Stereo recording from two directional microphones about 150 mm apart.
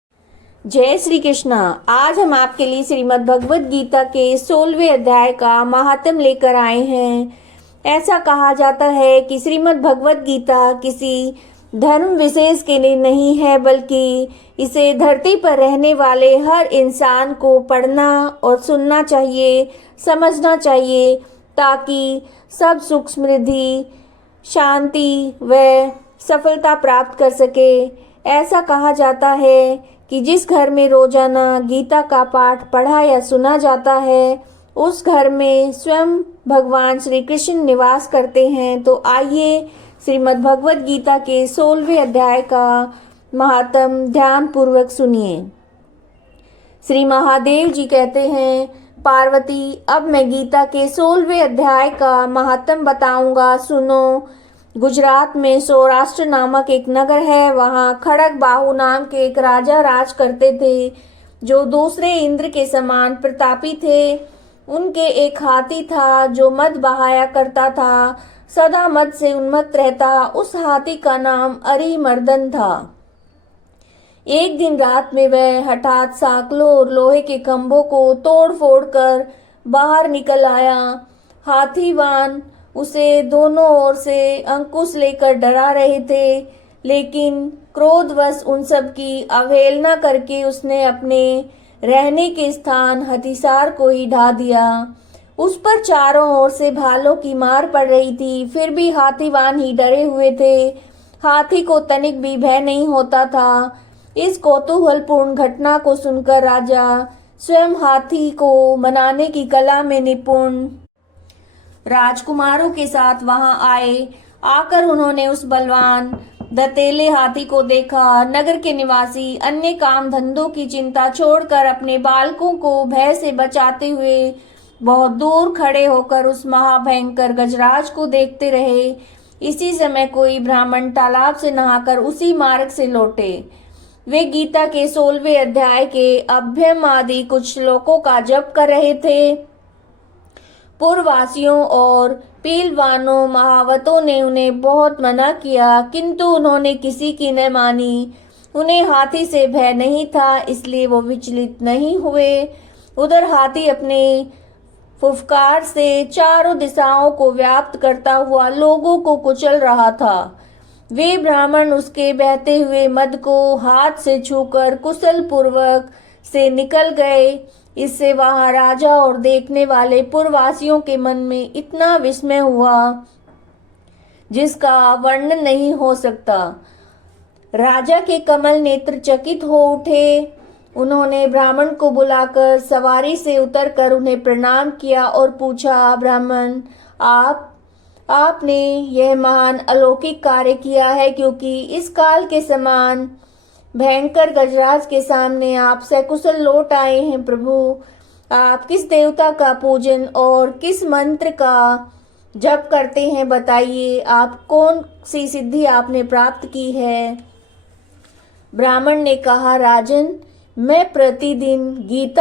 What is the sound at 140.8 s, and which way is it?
Speech, 45° left (ahead or behind).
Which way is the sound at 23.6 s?
35° left (ahead or behind).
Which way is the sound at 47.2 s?
40° left (ahead or behind).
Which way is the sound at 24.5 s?
40° left (ahead or behind).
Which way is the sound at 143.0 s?
30° left (ahead or behind).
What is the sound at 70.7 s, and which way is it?
A woman's voice, 35° left (ahead or behind).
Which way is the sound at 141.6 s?
50° left (ahead or behind).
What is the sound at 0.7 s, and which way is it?
A woman's voice, 40° left (ahead or behind).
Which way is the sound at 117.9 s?
45° left (ahead or behind).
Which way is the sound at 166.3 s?
50° left (ahead or behind).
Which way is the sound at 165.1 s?
45° left (ahead or behind).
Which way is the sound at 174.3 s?
45° left (ahead or behind).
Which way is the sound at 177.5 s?
50° left (ahead or behind).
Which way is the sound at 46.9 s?
35° left (ahead or behind).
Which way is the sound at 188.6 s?
40° left (ahead or behind).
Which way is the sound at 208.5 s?
40° left (ahead or behind).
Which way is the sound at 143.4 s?
50° left (ahead or behind).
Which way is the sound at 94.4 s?
40° left (ahead or behind).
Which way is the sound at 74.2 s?
40° left (ahead or behind).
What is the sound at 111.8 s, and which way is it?
A woman's voice, 50° left (ahead or behind).